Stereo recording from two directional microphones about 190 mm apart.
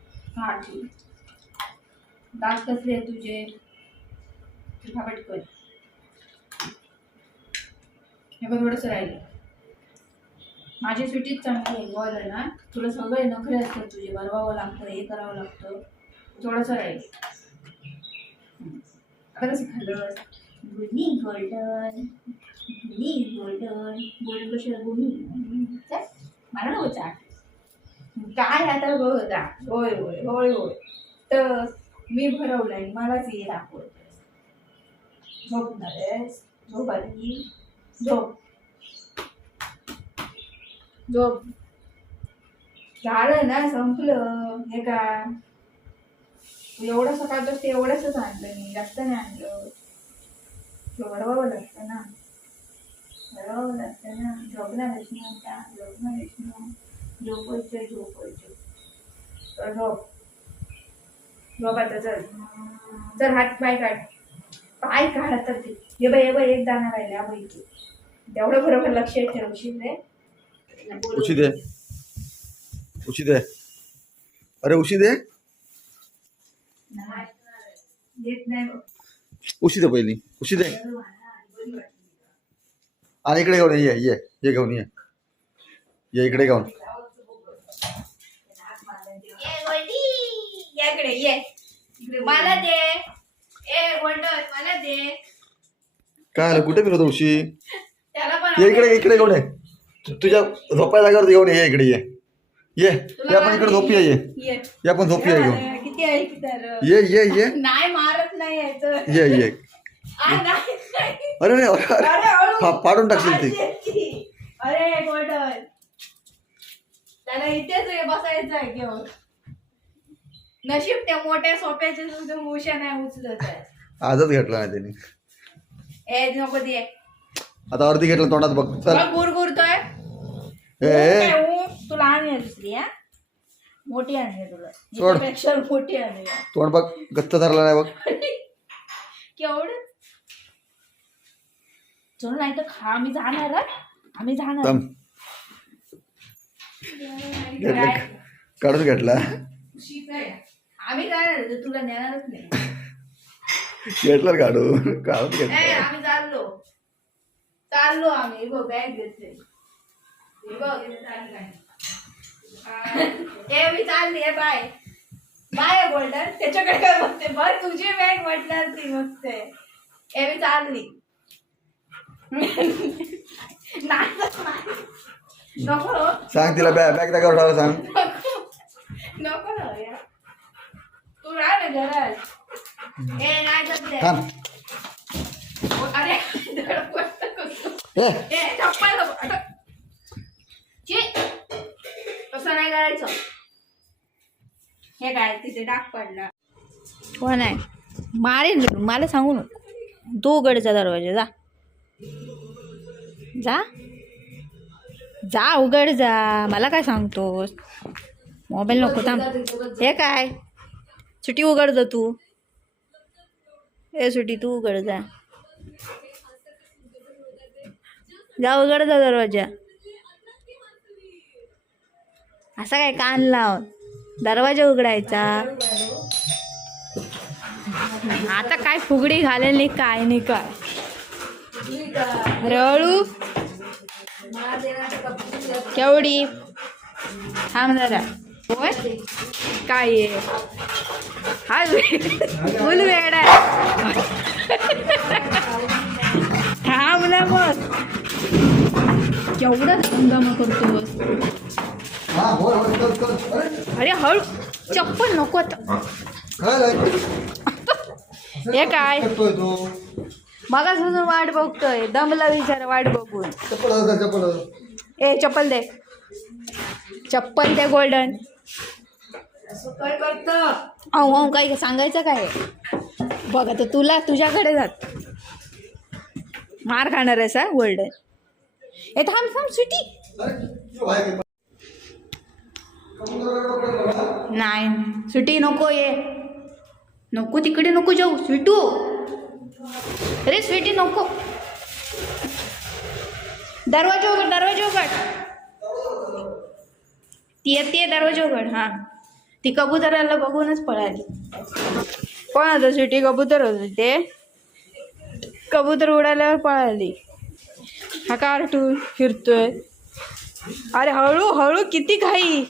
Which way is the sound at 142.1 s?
20° left (ahead or behind).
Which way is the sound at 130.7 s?
Centre (ahead or behind).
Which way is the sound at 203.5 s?
10° left (ahead or behind).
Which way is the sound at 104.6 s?
Centre (ahead or behind).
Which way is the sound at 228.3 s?
Centre (ahead or behind).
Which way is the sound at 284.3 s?
Centre (ahead or behind).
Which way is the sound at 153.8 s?
5° left (ahead or behind).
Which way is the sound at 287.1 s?
10° left (ahead or behind).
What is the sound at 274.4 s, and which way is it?
A man's voice, 15° left (ahead or behind).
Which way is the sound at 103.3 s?
15° right (ahead or behind).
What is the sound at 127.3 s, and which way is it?
Speech, 5° left (ahead or behind).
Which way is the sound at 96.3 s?
5° left (ahead or behind).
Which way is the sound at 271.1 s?
25° left (ahead or behind).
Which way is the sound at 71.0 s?
Centre (ahead or behind).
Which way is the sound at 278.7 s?
10° left (ahead or behind).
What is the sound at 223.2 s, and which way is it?
Speech, 10° left (ahead or behind).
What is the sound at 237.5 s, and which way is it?
Speech, 5° left (ahead or behind).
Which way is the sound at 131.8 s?
25° left (ahead or behind).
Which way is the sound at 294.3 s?
10° left (ahead or behind).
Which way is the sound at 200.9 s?
5° left (ahead or behind).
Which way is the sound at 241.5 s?
10° left (ahead or behind).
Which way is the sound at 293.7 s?
25° left (ahead or behind).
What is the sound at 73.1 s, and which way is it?
Speech, 5° left (ahead or behind).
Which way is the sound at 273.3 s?
35° left (ahead or behind).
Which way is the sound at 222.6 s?
10° left (ahead or behind).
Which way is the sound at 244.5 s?
5° left (ahead or behind).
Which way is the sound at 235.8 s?
Centre (ahead or behind).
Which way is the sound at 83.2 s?
Centre (ahead or behind).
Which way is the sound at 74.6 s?
Centre (ahead or behind).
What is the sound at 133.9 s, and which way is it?
Speech, 30° left (ahead or behind).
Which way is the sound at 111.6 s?
Centre (ahead or behind).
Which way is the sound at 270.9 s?
10° left (ahead or behind).